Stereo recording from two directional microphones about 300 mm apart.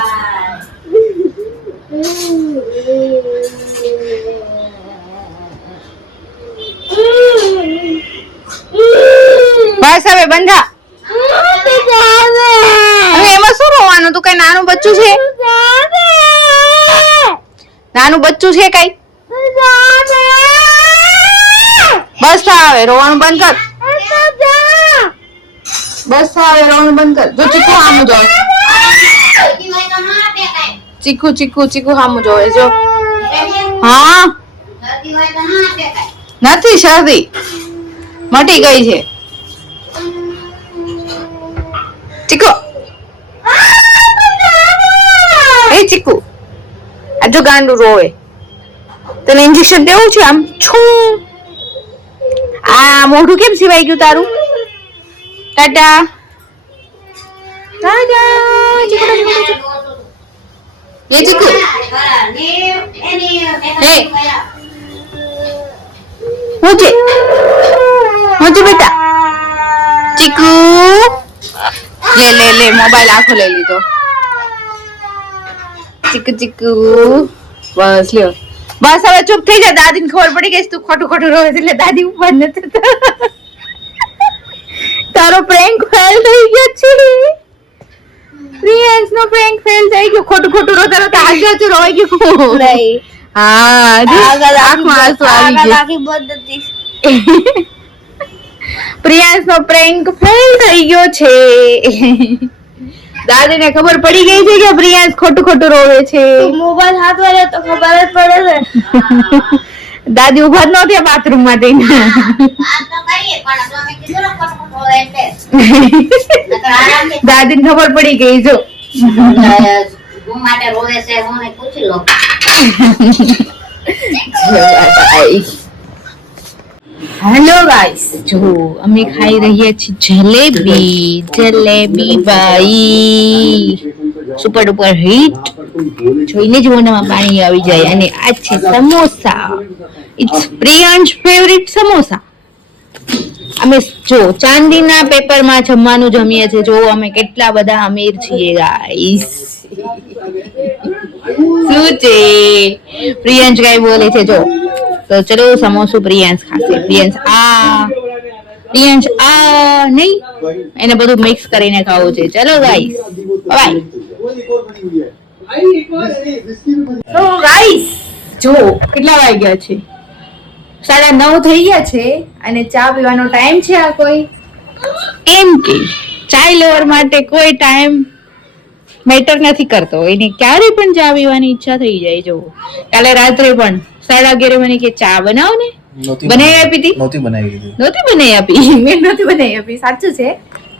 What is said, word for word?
બસ હવે બંધા. હવે એમાં શું રોવાનું? તું કઈ નાનું બચ્ચું છે? નાનું બચ્ચું છે કઈ? બસ હવે રોવાનું બંધ કર. બસ હવે રોવાનું બંધ કર. જો ચીકુ આમ જો, ચીકુ ચીકુ ચીકુ આમ જોવે જો. હા નથી શરદી, મટી ગઈ છે. ચીકુ એ ચીકુ આ જો ગાંડું રોવે. તને ઇન્જેક્શન દેવું છે? આમ છું. આ મોઢું કેમ સિવાય ગયું તારું? ટાટા ટાટા એ ચીકુ એ હોજે હોજે બેટા. ચીકુ લે લે લે મોબાઈલ આખો લઈ લીધો. ચીકુ ચીકુ બસ લ્યો. બસ હવે ચૂપ થઈ જા. દાદી ને ખબર પડી ગઈ તું ખોટું ખોટું રોવે એટલે દાદી ઉપર નથી. તારો પ્રેન્ક ફેલ થઈ ગયો છે. પ્રિયાંશ નો પ્રેન્ક ફેલ થઈ ગયો. ખોટું ખોટું રોતા રોતા આજે આજે રોઈ ગયું. નહીં હા આંખમાં આંસુ આવી ગયા. પ્રિયાંશ નો પ્રેન્ક ફેલ થઈ ગયો છે. દાદી ને ખબર પડી ગઈ છે કે પ્રિયાંશ ખોટું ખોટું રોવે છે. મોબાઈલ હાથમાં લે તો ખબર જ પડે છે. દાદી ઉભા ન થયા બાથરૂમ માં જઈને. દાદી ને ખબર પડી ગઈ જો. હેલો ગાઈસ, જો અમે ખાઈ રહ્યા છીએ જલેબી. જલેબી ભાઈ સુપર ડુપર હિટ. જોઈને જ મોઢામાં પાણી આવી જાય. અને આ છે સમોસા. It's Priyansh favourite samosa. અમે જો ચાંદીના પેપરમાં જમવાનું જમીએ છીએ. જો અમે કેટલા બધા અમીર છીએ ગાઈસ. શું છે? પ્રિયાંશ કઈ બોલે છે જો. તો ચલો સમોસું પ્રિયાંશ ખાશે. પ્રિયાંશ આ પ્રિયાંશ આ નહીં, એને બધું મિક્સ કરીને ખાવું છે. ચલો ગાઈસ બાય. તો ગાઈસ જો કેટલા વાગ્યા છે? સાડા નવ થઈ ગયા છે. અને ચા પીવાનો ટાઈમ છે. આ કોઈ એમ કે ચાય લવર માટે કોઈ ટાઈમ મેટર નથી કરતો. એને ક્યારે પણ ચા પીવાની ઈચ્છા થઈ જાય. જો કાલે રાત્રે પણ સાડા અગિયારે મને કે ચા બનાવ ને. બનાવી આપી હતી? નહોતી બનાવી હતી. નહોતી બનાવી આપી. મેં નહોતી બનાવી આપી. સાચું છે.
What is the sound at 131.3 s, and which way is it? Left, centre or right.
Speech, centre.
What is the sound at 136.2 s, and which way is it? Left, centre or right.
Speech, centre.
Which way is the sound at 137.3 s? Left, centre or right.
Centre.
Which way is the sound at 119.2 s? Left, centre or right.
Centre.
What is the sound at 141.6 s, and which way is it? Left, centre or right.
Speech, centre.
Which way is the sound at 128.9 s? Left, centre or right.
Centre.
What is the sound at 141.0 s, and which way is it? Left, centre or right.
Speech, centre.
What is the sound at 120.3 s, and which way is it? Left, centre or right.
Speech, centre.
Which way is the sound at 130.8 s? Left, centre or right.
Centre.